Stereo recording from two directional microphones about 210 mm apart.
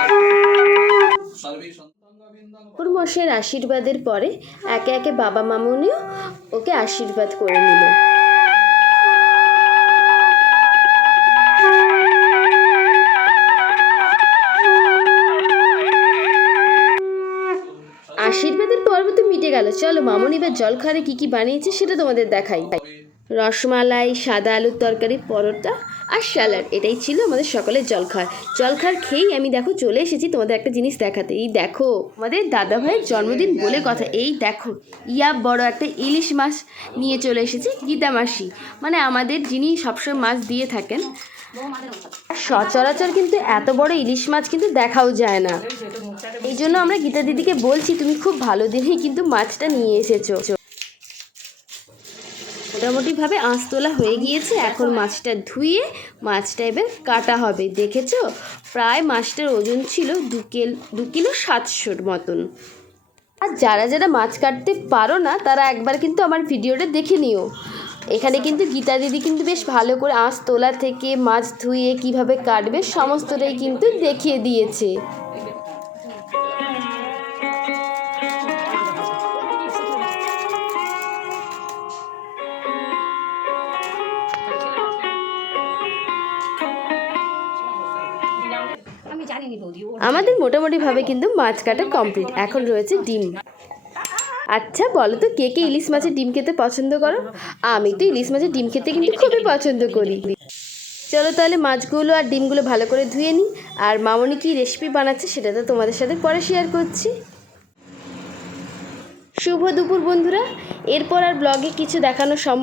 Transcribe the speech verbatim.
ঠাকুরমশাইয়ের আশীর্বাদের পরে একে একে বাবা মামুনিও ওকে আশীর্বাদ করে নিল। আশীর্বাদের পর্ব তো মিটে গেল, চলো মামুনি এবার জলখাবারে কি কি বানিয়েছে সেটা তোমাদের দেখাই। রসমালাই, সাদা আলুর তরকারি, পরোটা আর স্যালাড, এটাই ছিল আমাদের সকলের জলখাবার। জলখাবার খেয়েই আমি দেখো চলে এসেছি তোমাদের একটা জিনিস দেখাতে। এই দেখো আমাদের দাদা ভাইয়ের জন্মদিন বলে কথা, এই দেখো ইয়া বড় একটা ইলিশ মাছ নিয়ে চলে এসেছি গীতা মাসি, মানে আমাদের যিনি সবসময় মাছ দিয়ে থাকেন। সচরাচর কিন্তু এত বড় ইলিশ মাছ কিন্তু দেখাও যায় না, এই জন্য আমরা গীতা দিদিকে বলছি তুমি খুব ভালো দিনেই কিন্তু মাছটা নিয়ে এসেছো। মোটামুটিভাবে আঁচ তোলা হয়ে গিয়েছে, এখন মাছটা ধুয়ে মাছটা এবার কাটা হবে। দেখেছো প্রায় মাছটার ওজন ছিল দু কিলো দু কিলো সাতশোর মতন। আর যারা যারা মাছ কাটতে পারো না তারা একবার কিন্তু আমার ভিডিওটা দেখে নিও। এখানে কিন্তু গীতা দিদি কিন্তু বেশ ভালো করে আঁচ তোলা থেকে মাছ ধুয়ে কিভাবে কাটবে সমস্তটাই কিন্তু দেখিয়ে দিয়েছে। আমাদের মোটামুটিভাবে কিন্তু মাছ কাটা কমপ্লিট, এখন রয়েছে ডিম। আচ্ছা বলো তো কে কে ইলিশ মাছের ডিম খেতে পছন্দ করো? আমি তো ইলিশ মাছের ডিম খেতে কিন্তু খুবই পছন্দ করি। চলো তাহলে মাছগুলো আর ডিমগুলো ভালো করে ধুয়ে নিই, আর মামনি কি রেসিপি বানাচ্ছে সেটা তো তোমাদের সাথে পরে শেয়ার করছি। শুভ দুপুর বন্ধুরা, এরপর আর ব্লগে কিছু দেখানো সম্ভব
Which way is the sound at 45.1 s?
5° left (ahead or behind).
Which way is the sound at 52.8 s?
5° left (ahead or behind).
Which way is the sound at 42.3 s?
5° left (ahead or behind).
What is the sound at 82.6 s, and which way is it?
Music, 80° left.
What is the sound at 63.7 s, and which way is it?
Speech, centre (ahead or behind).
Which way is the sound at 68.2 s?
Centre (ahead or behind).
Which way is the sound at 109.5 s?
10° right (ahead or behind).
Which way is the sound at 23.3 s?
5° left (ahead or behind).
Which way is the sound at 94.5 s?
5° left (ahead or behind).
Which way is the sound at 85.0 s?
90° left.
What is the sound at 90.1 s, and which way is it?
A woman's voice, 5° left (ahead or behind).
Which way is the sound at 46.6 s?
5° left (ahead or behind).